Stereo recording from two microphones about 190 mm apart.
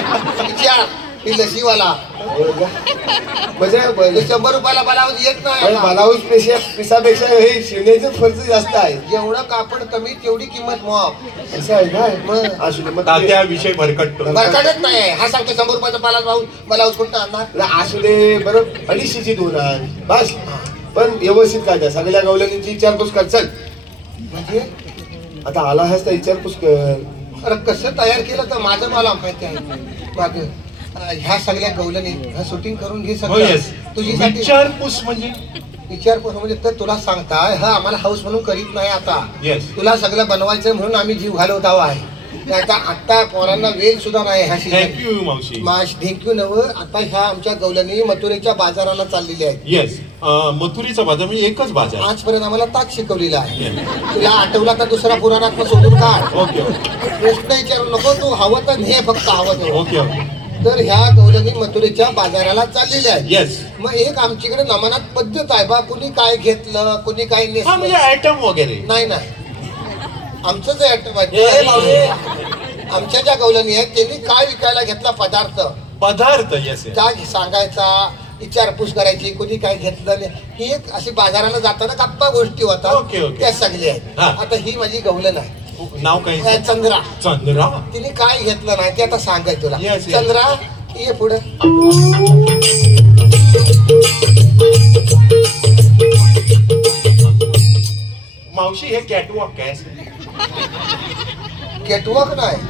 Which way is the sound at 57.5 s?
35° right (ahead or behind).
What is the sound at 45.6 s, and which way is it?
A man's voice, 35° right (ahead or behind).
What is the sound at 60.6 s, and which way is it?
A man's voice, 30° right (ahead or behind).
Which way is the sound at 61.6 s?
35° right (ahead or behind).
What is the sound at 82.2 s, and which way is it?
A man's voice, 35° right (ahead or behind).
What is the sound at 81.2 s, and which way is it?
A man's voice, 35° right (ahead or behind).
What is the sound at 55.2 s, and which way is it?
A man's voice, 35° right (ahead or behind).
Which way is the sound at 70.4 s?
30° right (ahead or behind).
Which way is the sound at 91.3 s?
35° right (ahead or behind).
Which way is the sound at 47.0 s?
35° right (ahead or behind).